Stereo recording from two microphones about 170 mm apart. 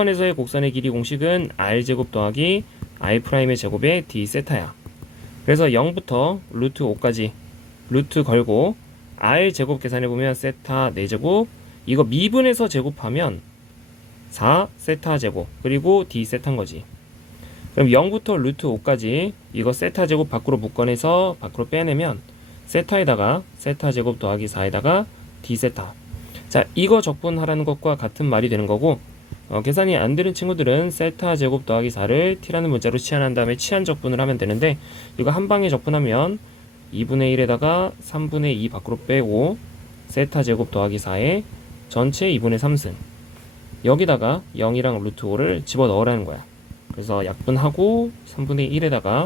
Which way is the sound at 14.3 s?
40° left (ahead or behind).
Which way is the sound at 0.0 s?
35° left (ahead or behind).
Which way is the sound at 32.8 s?
40° left (ahead or behind).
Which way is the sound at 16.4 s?
35° left (ahead or behind).